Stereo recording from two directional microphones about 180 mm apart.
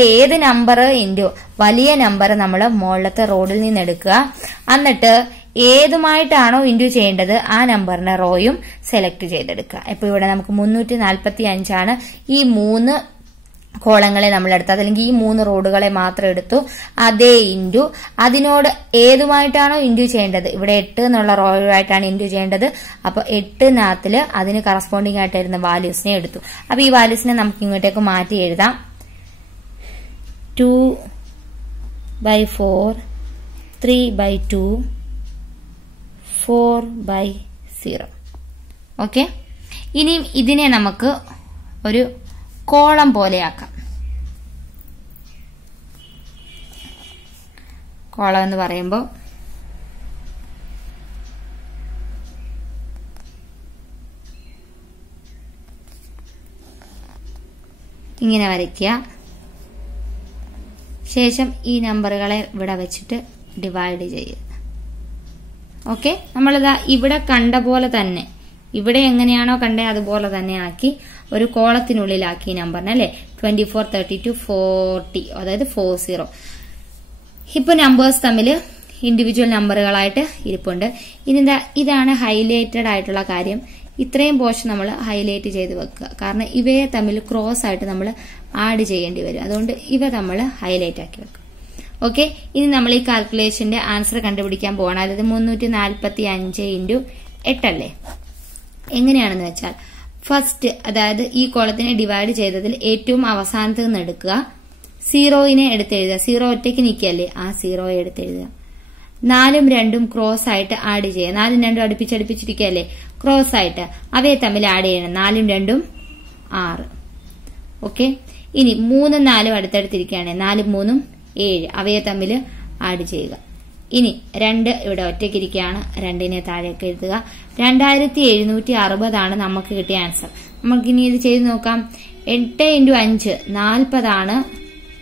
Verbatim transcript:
ഏത് number into വലിയ number നമ്മൾ മുകളിലത്തെ റോഡിൽ നിന്ന് എടുക്കുക. എന്നിട്ട് ഏതുമായിട്ടാണോ ഇൻറ്റു ചെയ്യേണ്ടത് ആ നമ്പറിന്റെ റോയും സെലക്ട് ചെയ്തെടുക്കുക. ഇപ്പൊ ഇവിടെ നമുക്ക് മുന്നൂറ്റി നാൽപ്പത്തി അഞ്ചാണ്. ഈ മൂന്ന് കോളങ്ങളെ നമ്മൾ എടുത്തു, അതല്ലെങ്കിൽ ഈ മൂന്ന് റോഡുകളെ മാത്രം എടുത്തു. അതേ ഇൻറ്റു അതിനോട് ഏതുമായിട്ടാണോ ഇൻറ്റു ചെയ്യേണ്ടത്, ഇവിടെ എട്ട് എന്നുള്ള റോയുമായിട്ടാണ് ഇൻറ്റു ചെയ്യേണ്ടത്. അപ്പൊ എട്ടിനകത്തില് അതിന് കറസ്പോണ്ടിങ് ആയിട്ട് വരുന്ന വാല്യൂസിനെ എടുത്തു. അപ്പൊ ഈ വാല്യൂസിനെ നമുക്ക് ഇങ്ങോട്ടേക്ക് മാറ്റി എഴുതാം. To by four, three by two, four by zero. Okay, ഇനിയും ഇതിനെ നമുക്ക് ഒരു കോളം പോലെയാക്കാം. കോളം എന്ന് പറയുമ്പോൾ ഇങ്ങനെ വരയ്ക്കുക. ശേഷം ഈ നമ്പറുകളെ ഇവിടെ വെച്ചിട്ട് ഡിവൈഡ് ചെയ്യുക. ഓക്കെ, നമ്മളിതാ ഇവിടെ കണ്ട പോലെ തന്നെ, ഇവിടെ എങ്ങനെയാണോ കണ്ടേ അതുപോലെ തന്നെ ആക്കി ഒരു കോളത്തിനുള്ളിലാക്കി ഈ നമ്പറിനെ, അല്ലെ? Twenty four, thirty two, forty, അതായത് ഫോർ സീറോ. ഇപ്പൊ നമ്പേഴ്സ് തമ്മിൽ ഇൻഡിവിജ്വൽ നമ്പറുകളായിട്ട് ഇരിപ്പുണ്ട്. ഇനി ഇതാണ് ഹൈലൈറ്റഡ് ആയിട്ടുള്ള കാര്യം. ഇത്രയും പോർഷൻ നമ്മൾ ഹൈലൈറ്റ് ചെയ്ത് വെക്കുക. കാരണം ഇവയെ തമ്മിൽ ക്രോസ് ആയിട്ട് നമ്മൾ ആഡ് ചെയ്യേണ്ടി വരും. അതുകൊണ്ട് ഇവ നമ്മൾ ഹൈലൈറ്റ് ആക്കി വെക്കുക. ഓക്കെ, ഇനി നമ്മൾ ഈ കാൽക്കുലേഷന്റെ ആൻസർ കണ്ടുപിടിക്കാൻ പോവാണ്. അതായത് മുന്നൂറ്റി നാൽപ്പത്തി അഞ്ച് ഇൻറ്റു എട്ടല്ലേ. എങ്ങനെയാണെന്ന് വെച്ചാൽ ഫസ്റ്റ്, അതായത് ഈ കോളത്തിനെ ഡിവൈഡ് ചെയ്തതിൽ ഏറ്റവും അവസാനത്ത് നിന്ന് എടുക്കുക. സീറോയിനെ എടുത്തെഴുതുക. സീറോ ഒറ്റയ്ക്ക് നിൽക്കല്ലേ, ആ സീറോയെ എടുത്തെഴുതുക. നാലും രണ്ടും ക്രോസ് ആയിട്ട് ആഡ് ചെയ്യുക. നാലും രണ്ടും അടുപ്പിച്ചടുപ്പിച്ചിരിക്കുകയല്ലേ, ക്രോസ് ആയിട്ട് അവയെ തമ്മിൽ ആഡ് ചെയ്യണം. നാലും രണ്ടും ആറ്. ഓക്കെ, ഇനി മൂന്നും നാലും അടുത്തടുത്തിരിക്കുകയാണ്. നാലും മൂന്നും ഏഴ്, അവയെ തമ്മിൽ ആഡ് ചെയ്യുക. ഇനി രണ്ട് ഇവിടെ ഒറ്റയ്ക്കിരിക്കുകയാണ്, രണ്ടിനെ താഴേക്ക് എഴുതുക. രണ്ടായിരത്തി എഴുന്നൂറ്റി അറുപതാണ് നമുക്ക് കിട്ടിയ ആൻസർ. നമുക്കിനി ഇത് ചെയ്ത് നോക്കാം. എട്ട് ഇൻറ്റു അഞ്ച് നാൽപ്പതാണ്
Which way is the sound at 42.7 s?
15° left (ahead or behind).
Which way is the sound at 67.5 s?
5° right (ahead or behind).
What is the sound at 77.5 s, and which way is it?
A woman's voice, centre (ahead or behind).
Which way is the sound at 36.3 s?
35° right (ahead or behind).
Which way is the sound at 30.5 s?
35° right (ahead or behind).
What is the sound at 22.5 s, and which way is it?
A woman's voice, 15° right (ahead or behind).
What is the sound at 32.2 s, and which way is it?
A woman's voice, 30° right (ahead or behind).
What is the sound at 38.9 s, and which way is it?
A woman's voice, 5° right (ahead or behind).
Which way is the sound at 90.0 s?
5° right (ahead or behind).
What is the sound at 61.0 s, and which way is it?
A woman's voice, 5° right (ahead or behind).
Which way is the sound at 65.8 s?
10° right (ahead or behind).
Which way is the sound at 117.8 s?
10° right (ahead or behind).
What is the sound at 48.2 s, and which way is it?
A woman's voice, 10° left (ahead or behind).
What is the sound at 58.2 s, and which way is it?
A woman's voice, 5° right (ahead or behind).